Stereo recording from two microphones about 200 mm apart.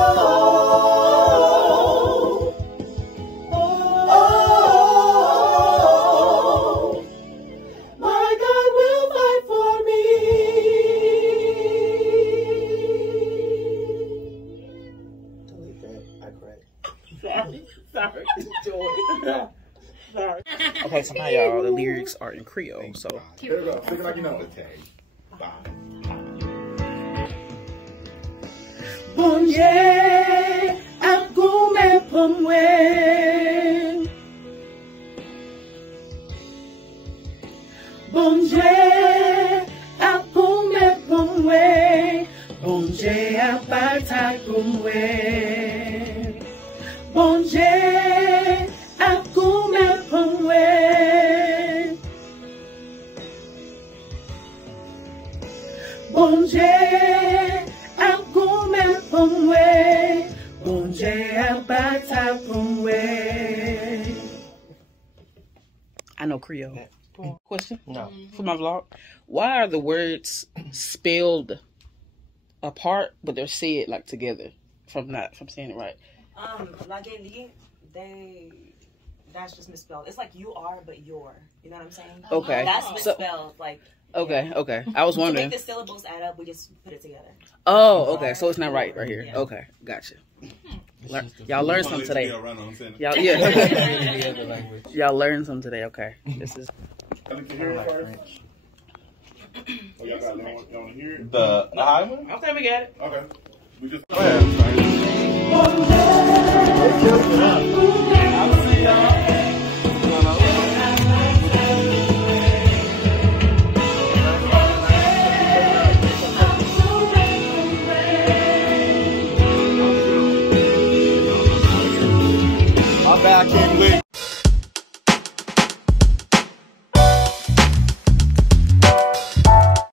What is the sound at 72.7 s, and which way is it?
Speech, 20° right (ahead or behind).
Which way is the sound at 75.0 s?
5° right (ahead or behind).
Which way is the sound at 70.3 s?
90° right.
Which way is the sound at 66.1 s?
Centre (ahead or behind).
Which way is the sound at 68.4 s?
10° right (ahead or behind).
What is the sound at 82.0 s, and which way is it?
A man's voice, centre (ahead or behind).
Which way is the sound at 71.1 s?
20° right (ahead or behind).